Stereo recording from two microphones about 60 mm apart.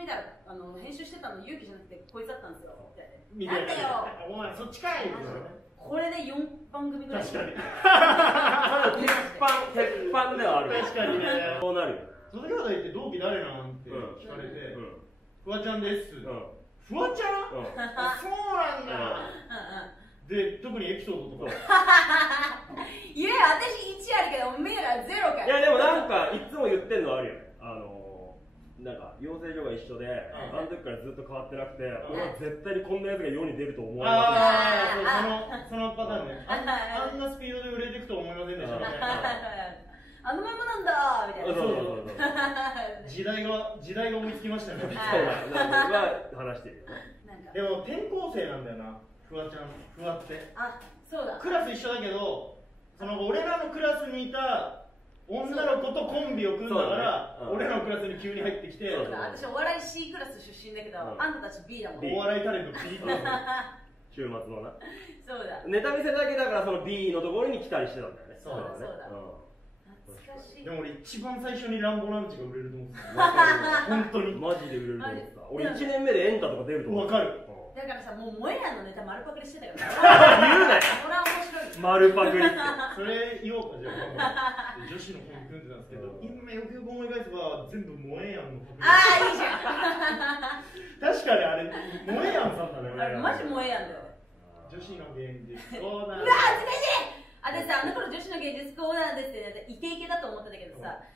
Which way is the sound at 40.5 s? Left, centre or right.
Left.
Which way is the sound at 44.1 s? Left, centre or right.
Left.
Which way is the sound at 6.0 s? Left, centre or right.
Left.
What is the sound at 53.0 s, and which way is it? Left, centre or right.
A man's voice, centre.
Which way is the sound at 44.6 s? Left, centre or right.
Centre.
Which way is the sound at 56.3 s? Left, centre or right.
Centre.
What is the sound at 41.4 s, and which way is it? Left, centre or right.
A man's voice, centre.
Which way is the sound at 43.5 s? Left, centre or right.
Centre.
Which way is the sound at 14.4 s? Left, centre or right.
Left.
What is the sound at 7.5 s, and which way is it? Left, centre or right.
A woman's voice, centre.